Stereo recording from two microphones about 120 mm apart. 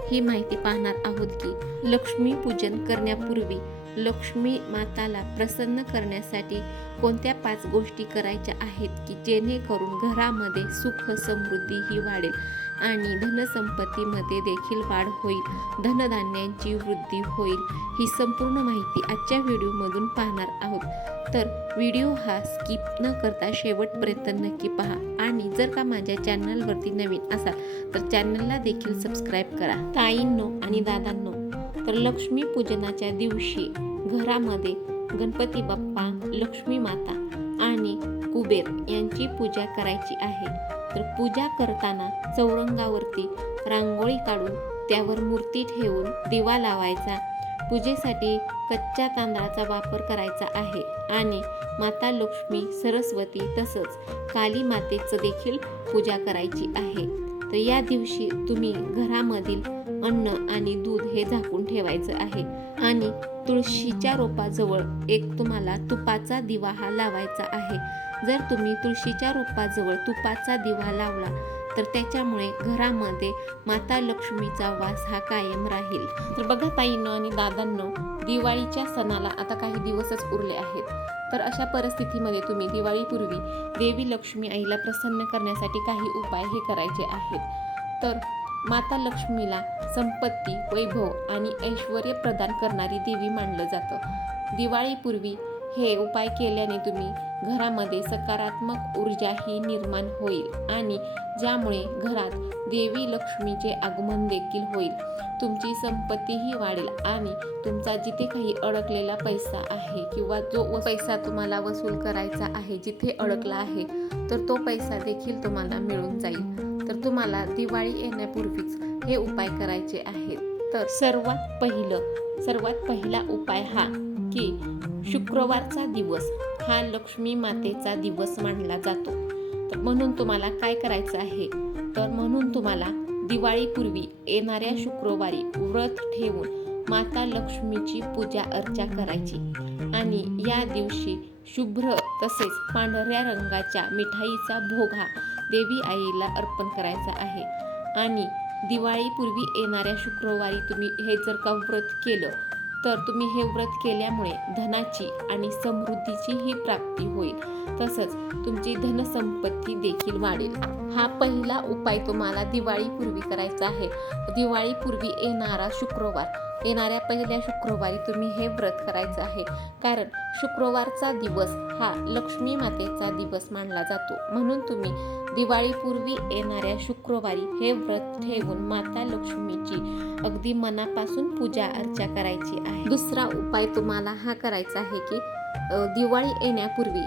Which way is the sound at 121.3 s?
60° right (ahead or behind).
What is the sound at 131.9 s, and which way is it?
A woman's voice, 60° right (ahead or behind).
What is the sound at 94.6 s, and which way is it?
Speech, 45° right (ahead or behind).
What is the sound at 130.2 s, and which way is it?
A woman's voice, 65° right (ahead or behind).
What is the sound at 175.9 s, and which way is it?
Speech, 50° right (ahead or behind).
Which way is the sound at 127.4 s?
65° right (ahead or behind).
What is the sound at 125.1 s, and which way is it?
Speech, 60° right (ahead or behind).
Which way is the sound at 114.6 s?
35° right (ahead or behind).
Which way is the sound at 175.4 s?
35° right (ahead or behind).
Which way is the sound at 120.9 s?
75° right (ahead or behind).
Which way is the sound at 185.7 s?
30° right (ahead or behind).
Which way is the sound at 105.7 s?
50° right (ahead or behind).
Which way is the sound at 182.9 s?
45° right (ahead or behind).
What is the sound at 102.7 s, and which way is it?
Speech, 50° right (ahead or behind).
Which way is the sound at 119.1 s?
35° right (ahead or behind).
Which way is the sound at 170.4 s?
40° right (ahead or behind).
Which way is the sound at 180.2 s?
65° right (ahead or behind).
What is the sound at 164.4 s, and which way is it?
Speech, 45° right (ahead or behind).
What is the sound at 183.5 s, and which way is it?
Speech, 35° right (ahead or behind).